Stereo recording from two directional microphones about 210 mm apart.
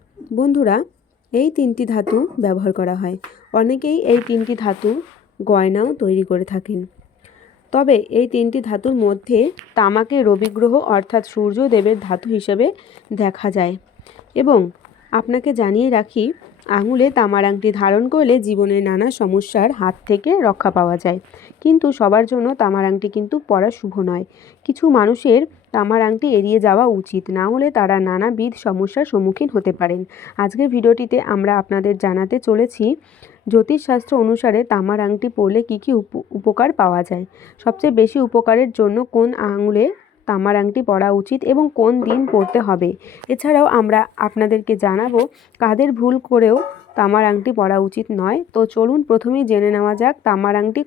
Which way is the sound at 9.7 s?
20° left (ahead or behind).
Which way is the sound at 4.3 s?
20° left (ahead or behind).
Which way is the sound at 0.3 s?
40° left (ahead or behind).